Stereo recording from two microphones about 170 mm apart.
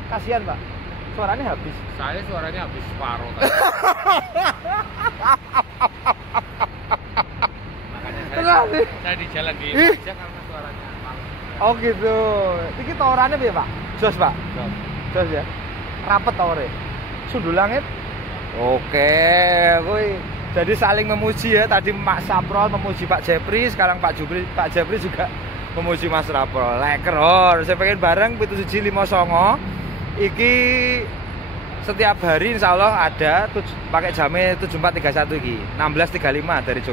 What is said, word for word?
Kasihan Pak, suaranya habis. Saya suaranya habis separuh. Makanya saya, saya di jalan di aja karena suaranya malas. Oh gitu. Ini torannya piye Pak? Jos Pak? Jos. Jos ya? Rapet tore. Sundul langit? Oke, kuwi. Jadi saling memuji ya. Tadi Pak Saprol memuji Pak Jepri, sekarang Pak Jupri, Pak Jepri juga memuji Mas Saprol. Leker hor. Saya pengen bareng pitu siji lima songo. Iki setiap hari insya Allah ada pakai jamnya tujuh empat tiga satu iki enam belas tiga puluh lima dari Jogja.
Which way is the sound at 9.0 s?
45° left (ahead or behind).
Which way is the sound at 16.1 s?
20° right (ahead or behind).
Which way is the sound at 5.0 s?
20° right (ahead or behind).